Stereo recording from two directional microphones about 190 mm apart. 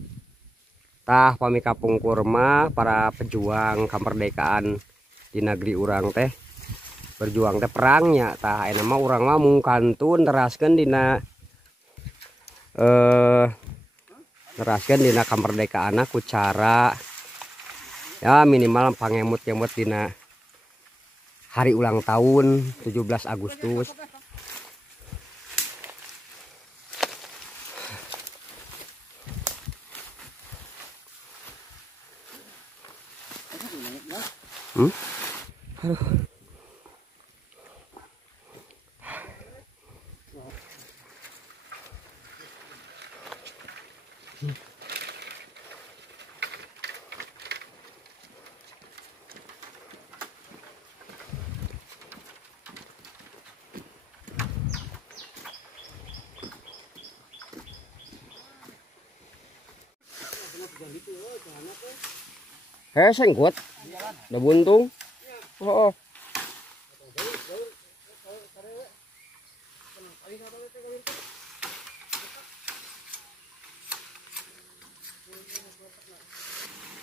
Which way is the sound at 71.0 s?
5° right (ahead or behind).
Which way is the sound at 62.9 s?
20° left (ahead or behind).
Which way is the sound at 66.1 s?
5° left (ahead or behind).